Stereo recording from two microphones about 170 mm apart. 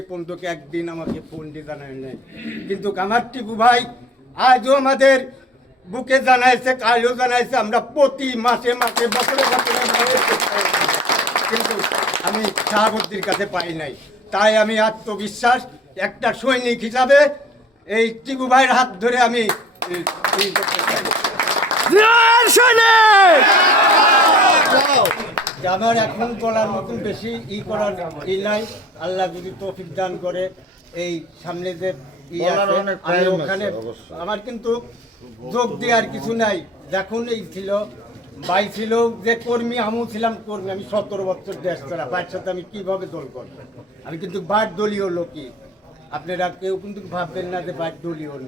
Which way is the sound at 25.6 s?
30° left (ahead or behind).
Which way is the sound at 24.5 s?
50° right (ahead or behind).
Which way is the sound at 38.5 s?
35° left (ahead or behind).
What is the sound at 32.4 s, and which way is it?
A man's voice, 45° right (ahead or behind).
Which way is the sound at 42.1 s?
25° left (ahead or behind).